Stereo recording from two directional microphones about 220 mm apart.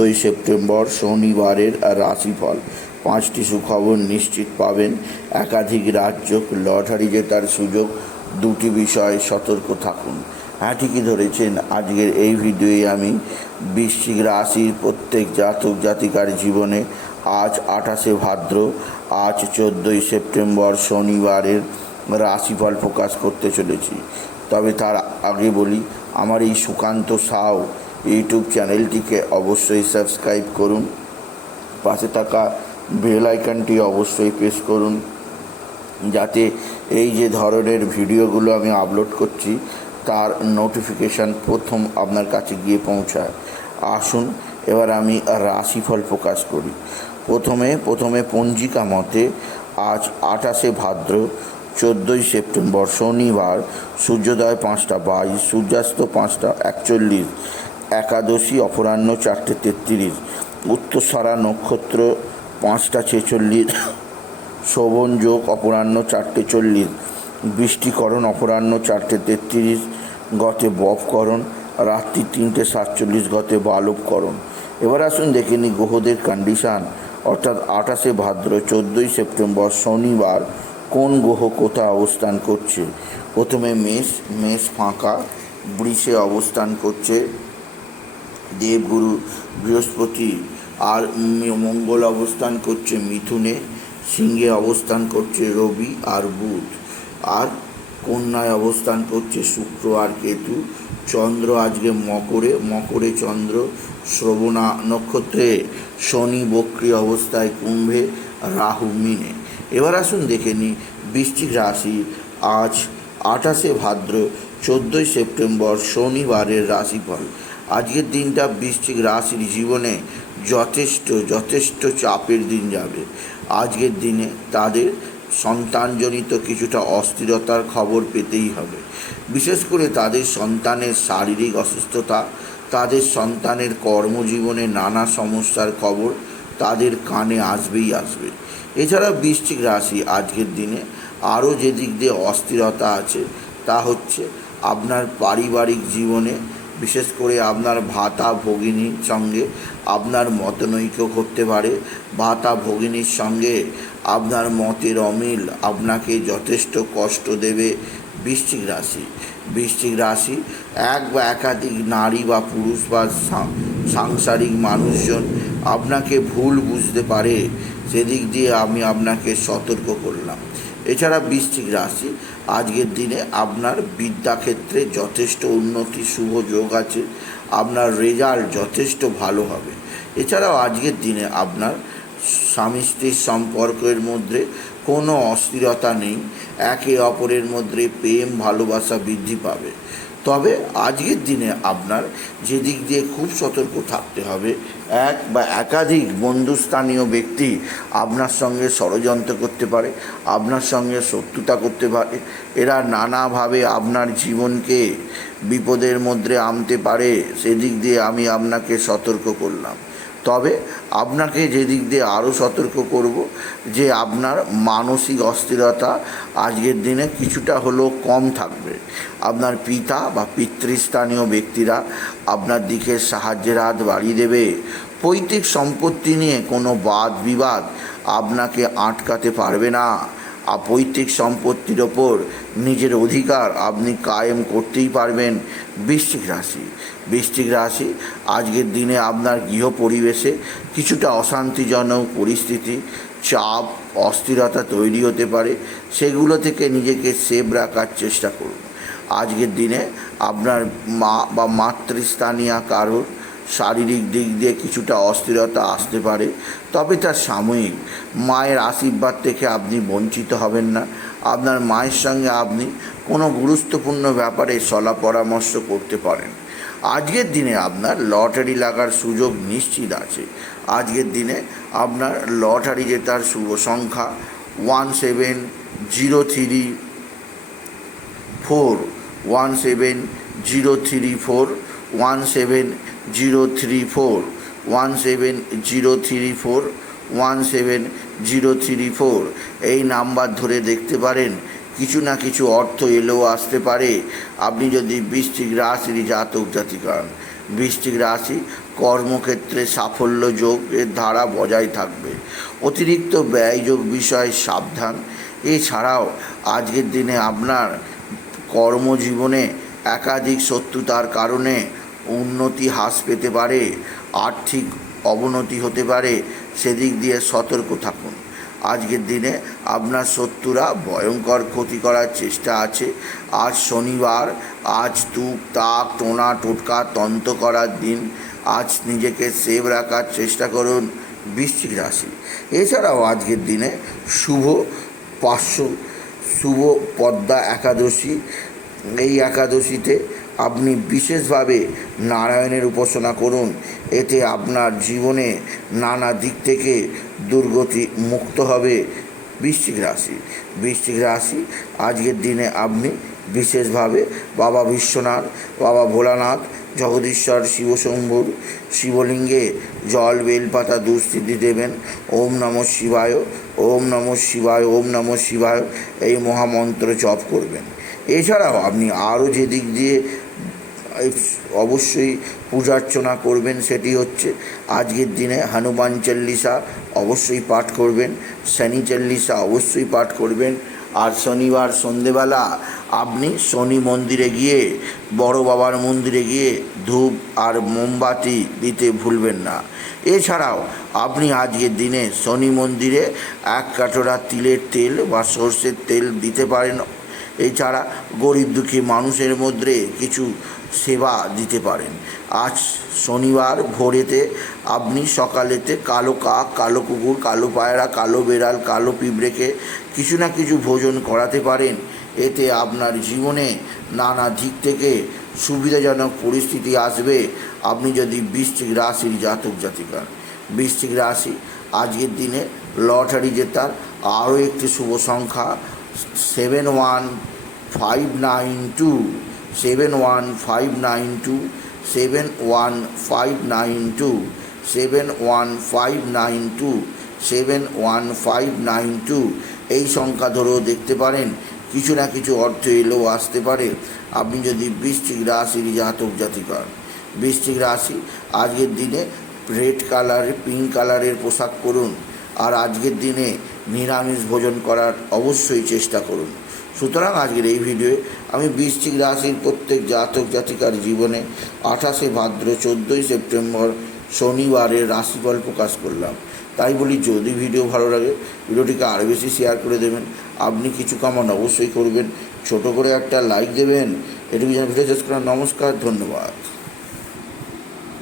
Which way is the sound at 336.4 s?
10° left (ahead or behind).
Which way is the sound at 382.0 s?
10° left (ahead or behind).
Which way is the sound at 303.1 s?
5° right (ahead or behind).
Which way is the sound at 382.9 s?
5° left (ahead or behind).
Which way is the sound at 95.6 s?
15° left (ahead or behind).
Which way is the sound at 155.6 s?
5° left (ahead or behind).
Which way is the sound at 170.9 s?
5° left (ahead or behind).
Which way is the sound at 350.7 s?
10° left (ahead or behind).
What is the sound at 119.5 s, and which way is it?
A man's voice, 5° left (ahead or behind).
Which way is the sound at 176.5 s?
5° left (ahead or behind).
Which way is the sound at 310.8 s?
Centre (ahead or behind).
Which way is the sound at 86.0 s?
10° left (ahead or behind).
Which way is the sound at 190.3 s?
5° left (ahead or behind).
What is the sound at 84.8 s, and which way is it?
Speech, 10° right (ahead or behind).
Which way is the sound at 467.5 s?
10° left (ahead or behind).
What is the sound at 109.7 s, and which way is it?
A man's voice, 5° left (ahead or behind).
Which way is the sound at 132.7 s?
5° left (ahead or behind).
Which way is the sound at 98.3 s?
10° left (ahead or behind).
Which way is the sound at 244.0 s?
5° right (ahead or behind).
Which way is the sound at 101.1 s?
10° left (ahead or behind).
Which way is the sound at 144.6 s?
10° left (ahead or behind).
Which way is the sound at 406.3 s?
10° left (ahead or behind).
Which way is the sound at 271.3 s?
5° left (ahead or behind).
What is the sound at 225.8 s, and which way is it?
A man's voice, 10° right (ahead or behind).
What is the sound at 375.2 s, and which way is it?
Speech, 5° left (ahead or behind).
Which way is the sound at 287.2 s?
Centre (ahead or behind).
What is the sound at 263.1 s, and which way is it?
A man's voice, 5° right (ahead or behind).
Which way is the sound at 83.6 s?
10° left (ahead or behind).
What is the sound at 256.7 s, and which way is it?
Speech, 10° right (ahead or behind).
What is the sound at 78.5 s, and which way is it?
Speech, 20° right (ahead or behind).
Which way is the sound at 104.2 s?
10° left (ahead or behind).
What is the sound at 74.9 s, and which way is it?
Speech, 30° right (ahead or behind).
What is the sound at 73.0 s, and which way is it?
Speech, 20° right (ahead or behind).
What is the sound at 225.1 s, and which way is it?
A man's voice, 25° right (ahead or behind).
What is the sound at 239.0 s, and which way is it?
A man's voice, 5° right (ahead or behind).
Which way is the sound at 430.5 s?
10° left (ahead or behind).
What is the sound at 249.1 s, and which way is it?
A man's voice, 5° right (ahead or behind).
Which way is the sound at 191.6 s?
5° left (ahead or behind).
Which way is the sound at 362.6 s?
10° left (ahead or behind).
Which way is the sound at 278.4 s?
Centre (ahead or behind).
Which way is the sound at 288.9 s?
5° right (ahead or behind).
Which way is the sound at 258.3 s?
5° right (ahead or behind).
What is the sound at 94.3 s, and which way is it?
Speech, 5° left (ahead or behind).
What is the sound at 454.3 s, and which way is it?
A man's voice, 15° left (ahead or behind).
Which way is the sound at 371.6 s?
5° left (ahead or behind).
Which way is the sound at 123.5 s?
5° left (ahead or behind).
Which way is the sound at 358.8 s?
10° left (ahead or behind).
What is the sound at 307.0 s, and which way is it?
Speech, centre (ahead or behind).